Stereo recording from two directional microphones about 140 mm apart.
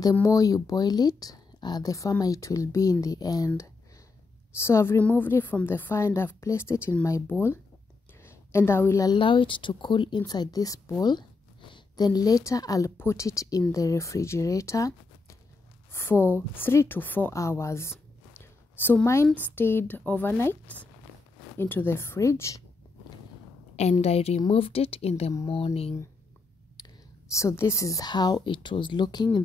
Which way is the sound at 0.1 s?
20° left (ahead or behind).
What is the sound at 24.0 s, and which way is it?
Speech, 50° left (ahead or behind).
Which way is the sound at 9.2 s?
35° left (ahead or behind).